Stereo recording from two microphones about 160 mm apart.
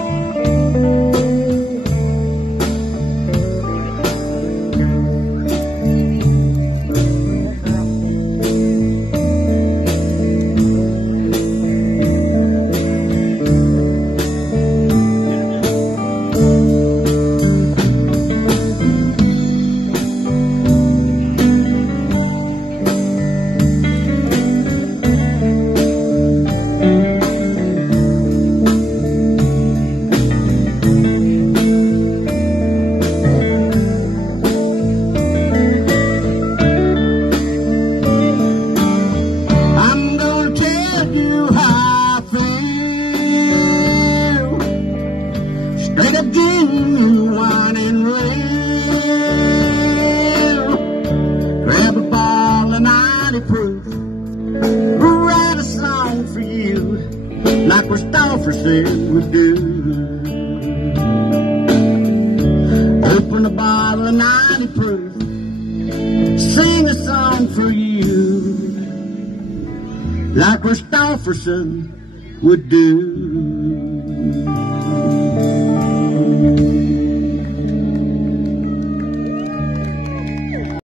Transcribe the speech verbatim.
Like Christopher said would do. Open a bottle of ninety proof, sing a song for you, like Christopherson would do.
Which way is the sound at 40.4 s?
30° left (ahead or behind).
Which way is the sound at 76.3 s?
35° left (ahead or behind).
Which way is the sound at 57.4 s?
30° left (ahead or behind).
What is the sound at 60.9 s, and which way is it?
Music, 30° left (ahead or behind).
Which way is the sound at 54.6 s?
20° left (ahead or behind).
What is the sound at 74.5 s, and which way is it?
Music, 25° left (ahead or behind).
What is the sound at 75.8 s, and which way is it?
Music, 55° left (ahead or behind).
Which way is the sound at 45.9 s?
35° left (ahead or behind).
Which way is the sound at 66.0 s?
35° left (ahead or behind).